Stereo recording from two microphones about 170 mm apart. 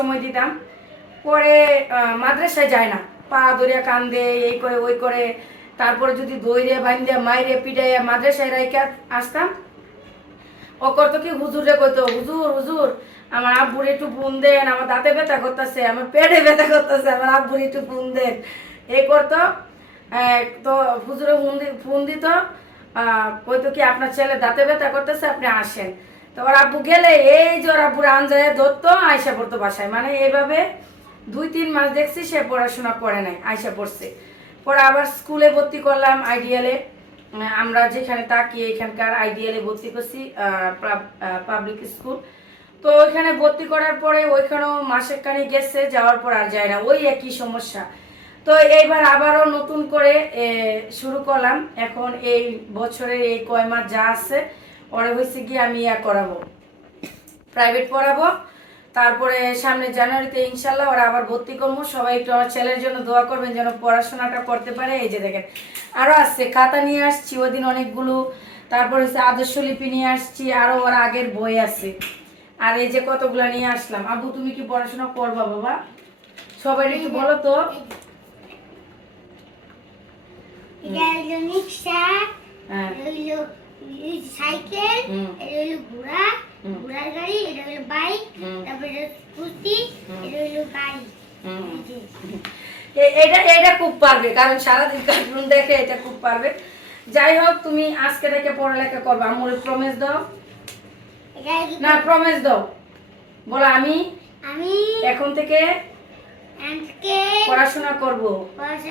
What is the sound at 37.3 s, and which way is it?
A woman's voice, 20° right (ahead or behind).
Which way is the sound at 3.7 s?
20° right (ahead or behind).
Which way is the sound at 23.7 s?
15° right (ahead or behind).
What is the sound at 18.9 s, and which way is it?
A woman's voice, 15° right (ahead or behind).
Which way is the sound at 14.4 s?
10° right (ahead or behind).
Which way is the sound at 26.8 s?
15° right (ahead or behind).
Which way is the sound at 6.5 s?
20° right (ahead or behind).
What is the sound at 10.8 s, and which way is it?
A woman's voice, 15° right (ahead or behind).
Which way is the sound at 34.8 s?
20° right (ahead or behind).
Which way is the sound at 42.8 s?
15° right (ahead or behind).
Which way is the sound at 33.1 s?
15° right (ahead or behind).